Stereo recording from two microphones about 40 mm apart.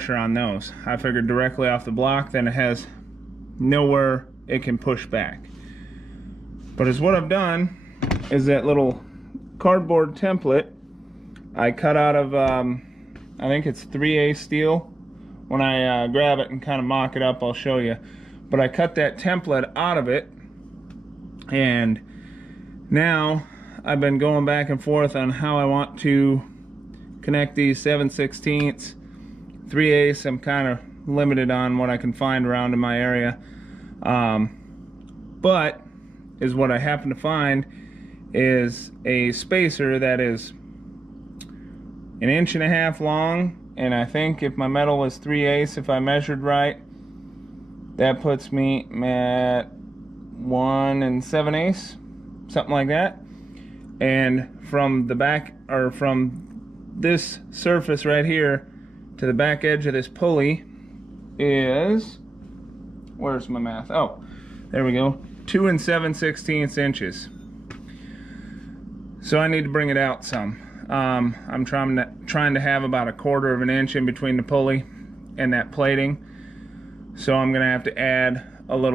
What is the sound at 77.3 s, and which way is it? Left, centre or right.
Speech, centre.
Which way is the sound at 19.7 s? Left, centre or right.
Right.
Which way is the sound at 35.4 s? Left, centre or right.
Right.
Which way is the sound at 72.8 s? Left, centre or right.
Centre.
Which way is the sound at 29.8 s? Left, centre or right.
Centre.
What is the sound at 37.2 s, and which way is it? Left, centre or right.
Speech, right.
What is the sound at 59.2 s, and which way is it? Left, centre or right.
Speech, centre.